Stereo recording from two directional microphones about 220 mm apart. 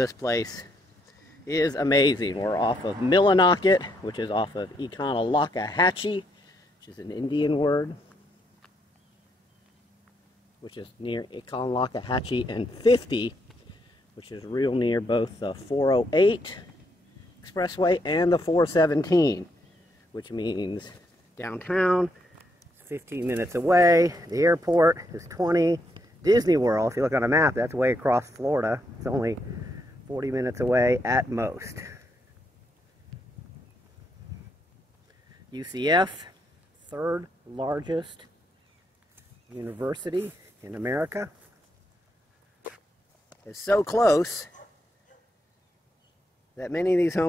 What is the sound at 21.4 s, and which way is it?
Speech, 10° left (ahead or behind).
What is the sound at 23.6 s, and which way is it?
Speech, 15° right (ahead or behind).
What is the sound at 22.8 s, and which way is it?
Speech, 10° right (ahead or behind).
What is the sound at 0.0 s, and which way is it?
Speech, 15° left (ahead or behind).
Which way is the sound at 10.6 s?
20° left (ahead or behind).